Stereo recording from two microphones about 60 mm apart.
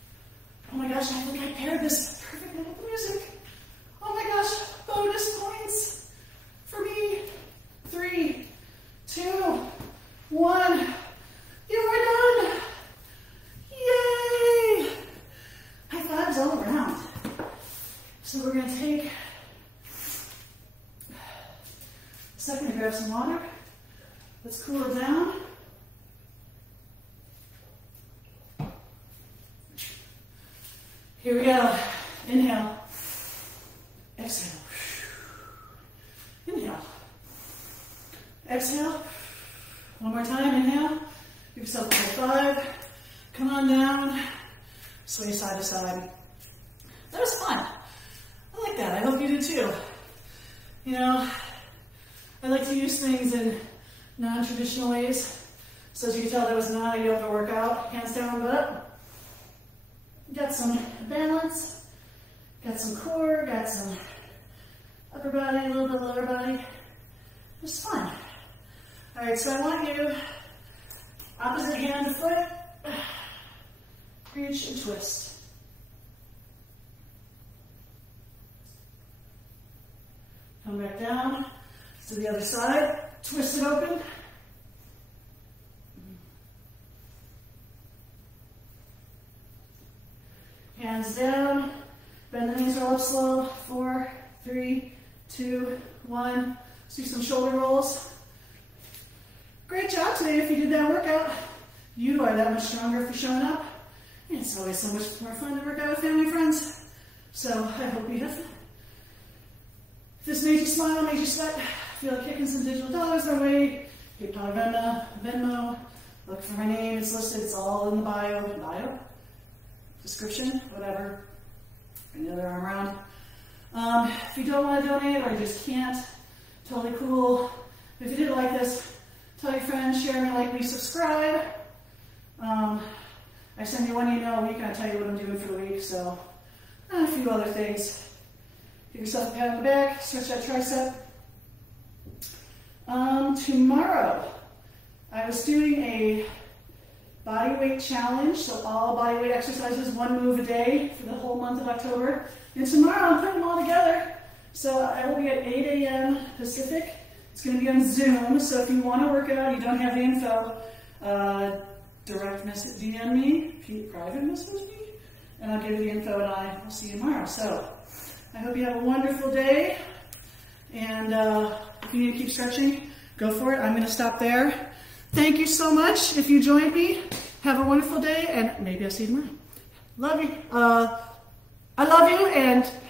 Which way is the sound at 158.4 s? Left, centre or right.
Right.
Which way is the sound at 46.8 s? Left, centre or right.
Centre.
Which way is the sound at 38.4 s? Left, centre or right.
Centre.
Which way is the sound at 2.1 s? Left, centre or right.
Centre.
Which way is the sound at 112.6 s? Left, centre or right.
Centre.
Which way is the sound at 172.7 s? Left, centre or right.
Centre.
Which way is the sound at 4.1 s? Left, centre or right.
Centre.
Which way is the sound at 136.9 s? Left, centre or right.
Centre.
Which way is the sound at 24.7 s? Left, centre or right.
Centre.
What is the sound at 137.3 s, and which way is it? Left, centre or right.
Speech, centre.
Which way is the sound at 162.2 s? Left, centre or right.
Centre.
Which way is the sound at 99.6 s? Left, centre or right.
Centre.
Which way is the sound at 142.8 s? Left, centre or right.
Centre.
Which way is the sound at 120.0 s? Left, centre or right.
Centre.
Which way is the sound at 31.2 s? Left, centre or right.
Centre.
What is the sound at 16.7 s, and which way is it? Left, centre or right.
Dog, centre.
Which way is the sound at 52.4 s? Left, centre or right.
Centre.